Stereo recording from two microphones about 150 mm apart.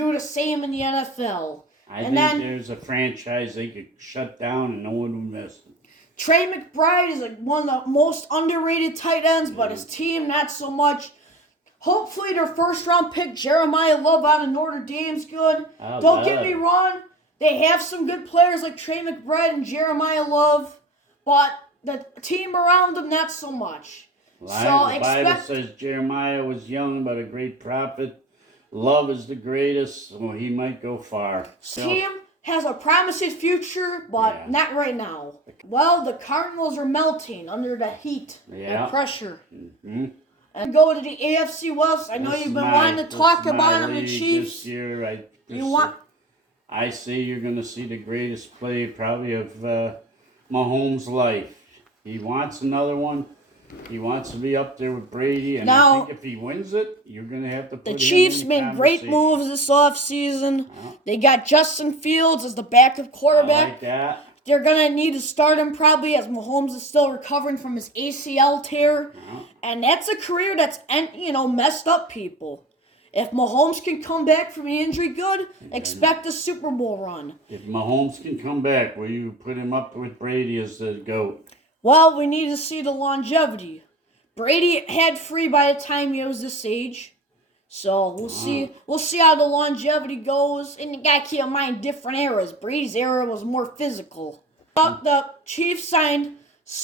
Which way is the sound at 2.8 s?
20° right (ahead or behind).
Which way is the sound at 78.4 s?
55° right (ahead or behind).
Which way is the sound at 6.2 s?
60° left (ahead or behind).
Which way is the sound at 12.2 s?
60° left (ahead or behind).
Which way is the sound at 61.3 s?
50° left (ahead or behind).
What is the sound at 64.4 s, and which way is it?
Speech, 45° left (ahead or behind).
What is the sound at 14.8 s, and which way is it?
Speech, 60° left (ahead or behind).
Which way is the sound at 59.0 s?
45° left (ahead or behind).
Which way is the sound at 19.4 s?
50° left (ahead or behind).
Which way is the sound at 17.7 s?
50° left (ahead or behind).